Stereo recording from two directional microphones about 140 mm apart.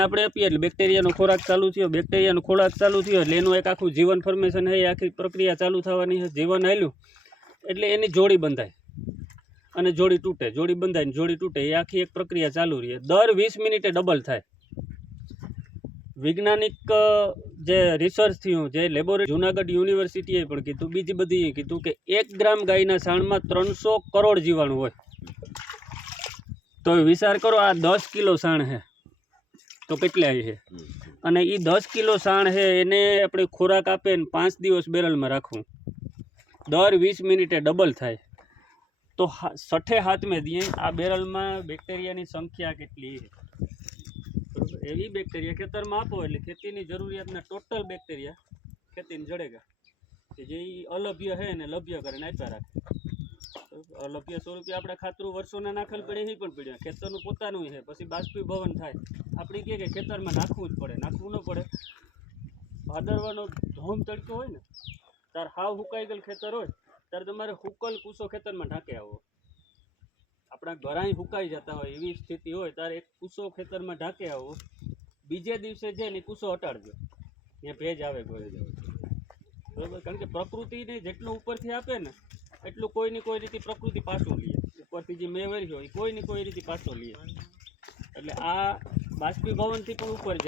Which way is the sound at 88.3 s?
40° left (ahead or behind).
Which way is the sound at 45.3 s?
40° left (ahead or behind).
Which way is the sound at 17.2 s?
35° right (ahead or behind).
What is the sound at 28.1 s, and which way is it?
Speech, 25° right (ahead or behind).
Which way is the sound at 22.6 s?
30° right (ahead or behind).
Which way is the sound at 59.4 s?
40° left (ahead or behind).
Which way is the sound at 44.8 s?
45° left (ahead or behind).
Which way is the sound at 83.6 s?
35° left (ahead or behind).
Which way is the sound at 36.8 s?
25° right (ahead or behind).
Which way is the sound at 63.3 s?
35° left (ahead or behind).